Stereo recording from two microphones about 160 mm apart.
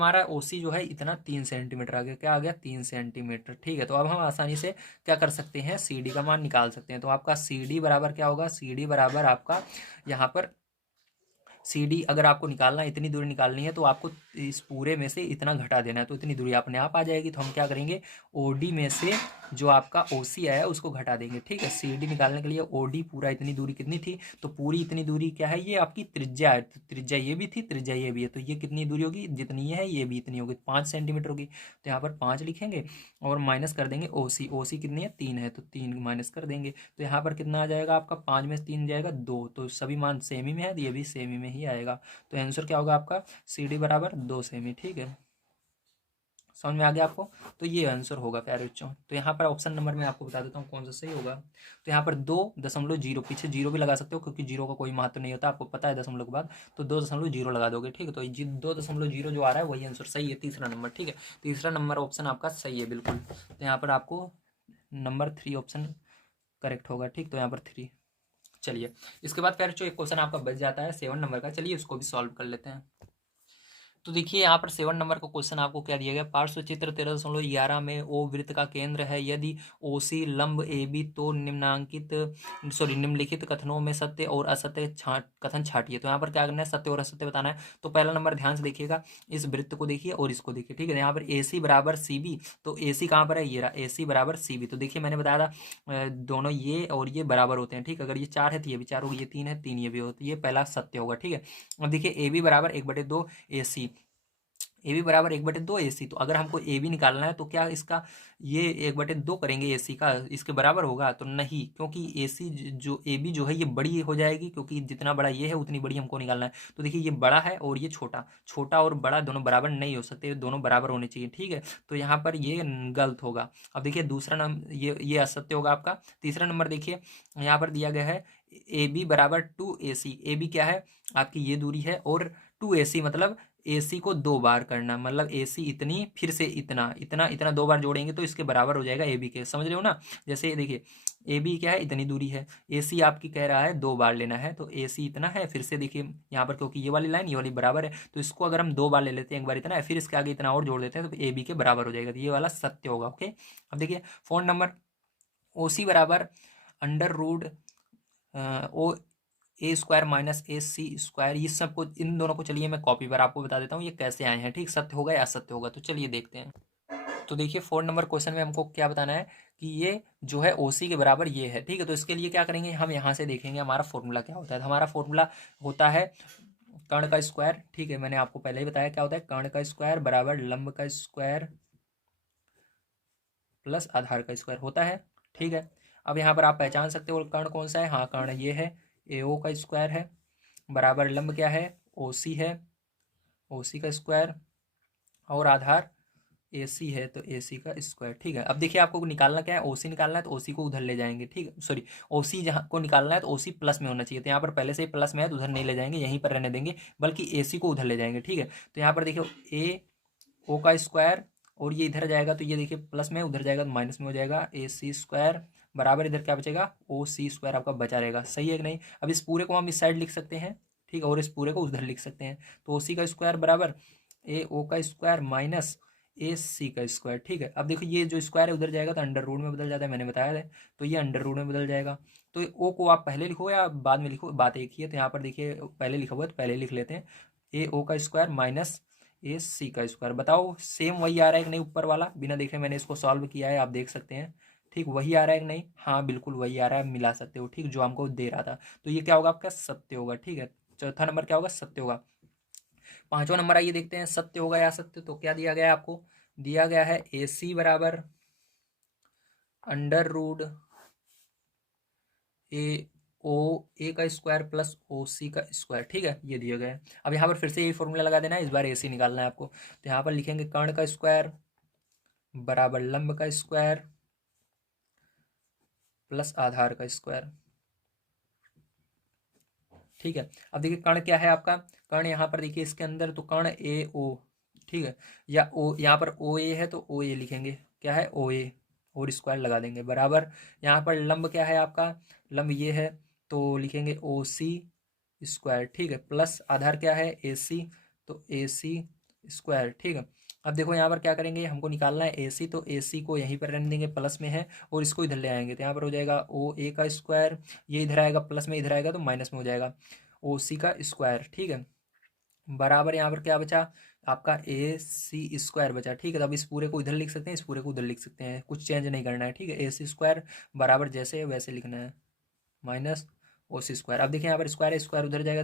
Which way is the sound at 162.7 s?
45° left (ahead or behind).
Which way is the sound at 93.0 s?
45° left (ahead or behind).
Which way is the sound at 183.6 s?
55° left (ahead or behind).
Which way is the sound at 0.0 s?
40° left (ahead or behind).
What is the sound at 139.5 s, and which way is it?
Speech, 45° left (ahead or behind).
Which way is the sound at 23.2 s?
60° left (ahead or behind).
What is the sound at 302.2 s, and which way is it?
Speech, 60° left (ahead or behind).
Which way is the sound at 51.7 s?
55° left (ahead or behind).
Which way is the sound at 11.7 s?
55° left (ahead or behind).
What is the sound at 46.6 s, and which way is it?
Speech, 50° left (ahead or behind).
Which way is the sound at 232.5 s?
50° left (ahead or behind).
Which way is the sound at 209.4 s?
50° left (ahead or behind).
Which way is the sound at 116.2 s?
45° left (ahead or behind).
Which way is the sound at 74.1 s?
30° left (ahead or behind).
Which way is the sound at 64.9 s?
55° left (ahead or behind).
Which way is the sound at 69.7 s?
45° left (ahead or behind).